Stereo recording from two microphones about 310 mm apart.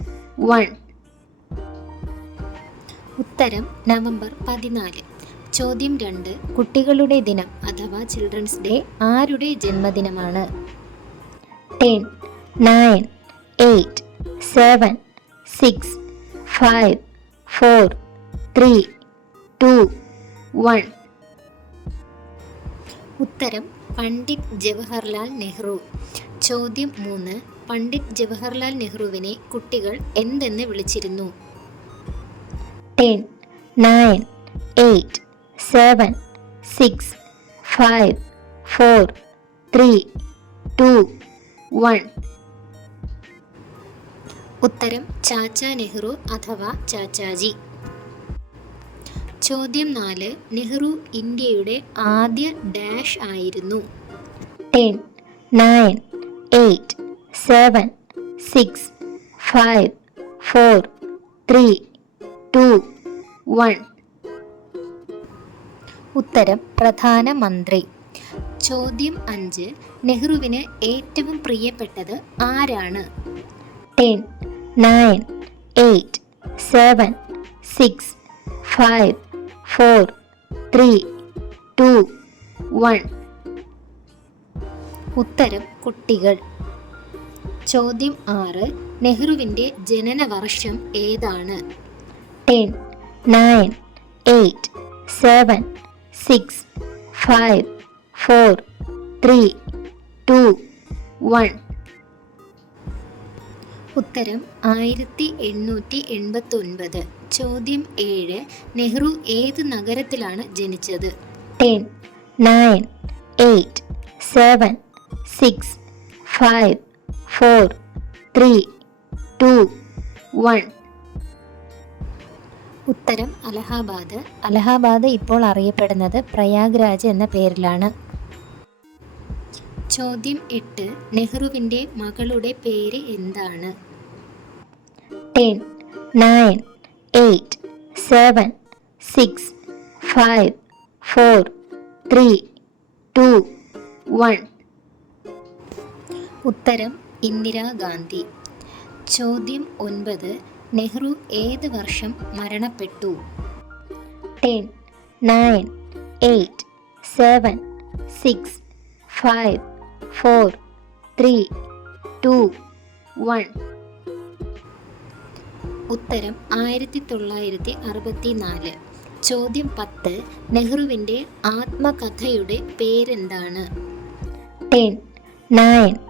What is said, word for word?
One. ഉത്തരം November പതിനാല്. ചോദ്യം രണ്ട്. കുട്ടികളുടെ ദിനം അഥവാ ചിൽഡ്രൻസ് ഡേ ആരുടെ ജന്മദിനമാണ്? Ten, nine, eight, seven, six, five, four, three, to, one. ഉത്തരം പണ്ഡിറ്റ് ജവഹർലാൽ നെഹ്റു. ചോദ്യം മൂന്ന്. പണ്ഡിറ്റ് ജവഹർലാൽ നെഹ്റുവിനെ കുട്ടികൾ എന്തെന്ന് വിളിച്ചിരുന്നു? Ten, nine, eight, seven, six, five, four, three, to, one. ഉത്തരം ചാച്ച നെഹ്റു അഥവാ ചാച്ചാജി. ചോദ്യം നാല്. നെഹ്റു ഇന്ത്യയുടെ ആദ്യ ഡാഷ് ആയിരുന്നു? Ten, nine, eight, seven, six, five, four, three, to, one. ഉത്തരം പ്രധാനമന്ത്രി. ചോദ്യം അഞ്ച്. നെഹ്റുവിന് ഏറ്റവും പ്രിയപ്പെട്ടത് ആരാണ്? Ten, nine, eight, seven, six, five, four, three, to, one. ഉത്തരം കുട്ടികൾ. ചോദ്യം ആറ്. നെഹ്റുവിൻ്റെ ജനന വർഷം ഏതാണ്? Ten, nine, eight, seven, six, five, four, three, to, one. ഉത്തരം ആയിരത്തി എണ്ണൂറ്റി എൺപത്തി ഒൻപത്. ചോദ്യം ഏഴ്. നെഹ്റു ഏത് നഗരത്തിലാണ് ജനിച്ചത്? Ten, nine, eight, seven, six, five, four, three, to, one. ഉത്തരം അലഹാബാദ്. അലഹാബാദ് ഇപ്പോൾ അറിയപ്പെടുന്നത് പ്രയാഗ്രാജ് എന്ന പേരിലാണ്. ചോദ്യം എട്ട്. നെഹ്റുവിൻ്റെ മകളുടെ പേര് എന്താണ്? Ten, nine, eight, seven, six, five, four, three, to, one. ഉത്തരം ഇന്ദിരാഗാന്ധി. ചോദ്യം ഒൻപത്. നെഹ്റു ഏത് വർഷം മരണപ്പെട്ടു? Ten, nine, eight, seven, six, five, four, three, to, one. ഉത്തരം ആയിരത്തി തൊള്ളായിരത്തി അറുപത്തി നാല്. ചോദ്യം പത്ത്. നെഹ്റുവിൻ്റെ ആത്മകഥയുടെ പേരെന്താണ്? Ten, nine,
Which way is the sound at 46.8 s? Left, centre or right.
Right.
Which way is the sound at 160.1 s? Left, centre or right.
Right.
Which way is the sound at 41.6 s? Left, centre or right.
Centre.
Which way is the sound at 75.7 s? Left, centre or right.
Right.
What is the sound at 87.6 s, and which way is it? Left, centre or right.
A woman's voice, right.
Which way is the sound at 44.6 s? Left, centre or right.
Right.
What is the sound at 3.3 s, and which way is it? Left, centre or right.
A woman's voice, right.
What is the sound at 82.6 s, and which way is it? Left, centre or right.
Music, centre.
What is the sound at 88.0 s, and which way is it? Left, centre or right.
A woman's voice, right.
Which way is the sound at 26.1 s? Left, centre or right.
Right.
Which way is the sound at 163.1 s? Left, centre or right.
Centre.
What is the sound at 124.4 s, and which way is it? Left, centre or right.
A woman's voice, right.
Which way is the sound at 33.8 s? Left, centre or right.
Right.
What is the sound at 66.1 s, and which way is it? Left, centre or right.
A woman's voice, right.